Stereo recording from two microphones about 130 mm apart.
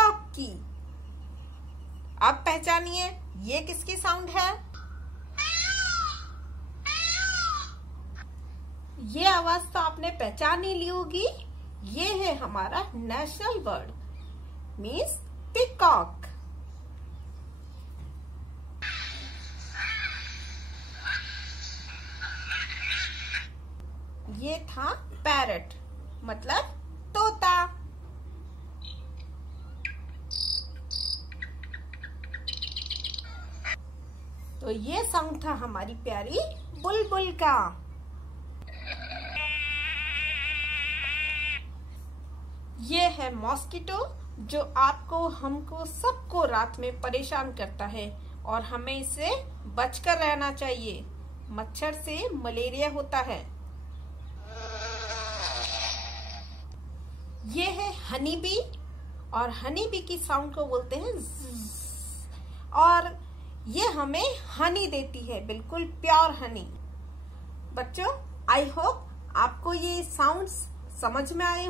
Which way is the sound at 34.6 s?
Centre (ahead or behind).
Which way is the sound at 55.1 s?
10° left (ahead or behind).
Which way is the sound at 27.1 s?
10° left (ahead or behind).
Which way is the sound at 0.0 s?
20° left (ahead or behind).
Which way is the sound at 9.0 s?
10° left (ahead or behind).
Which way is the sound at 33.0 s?
10° left (ahead or behind).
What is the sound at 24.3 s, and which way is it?
A woman's voice, 15° left (ahead or behind).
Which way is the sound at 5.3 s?
10° right (ahead or behind).